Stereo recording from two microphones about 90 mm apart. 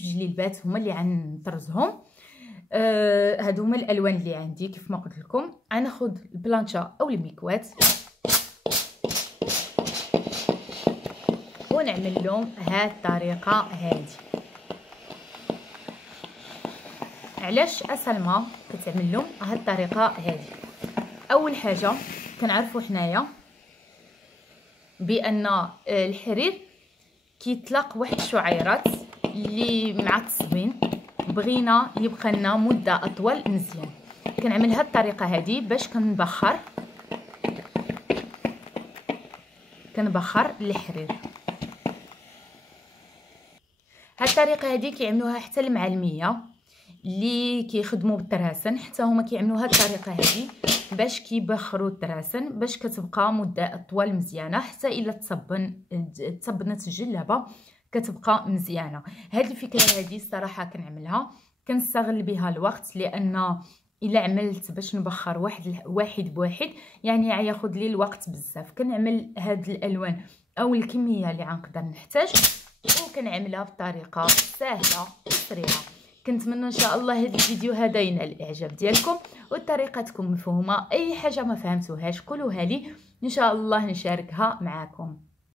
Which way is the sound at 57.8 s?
5° left (ahead or behind).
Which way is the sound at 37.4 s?
5° right (ahead or behind).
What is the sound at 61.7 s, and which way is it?
Speech, 20° left (ahead or behind).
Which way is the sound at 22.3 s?
45° left (ahead or behind).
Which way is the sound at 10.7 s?
5° right (ahead or behind).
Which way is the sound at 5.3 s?
Centre (ahead or behind).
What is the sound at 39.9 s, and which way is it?
Speech, 10° left (ahead or behind).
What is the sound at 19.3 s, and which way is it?
A woman's voice, 10° left (ahead or behind).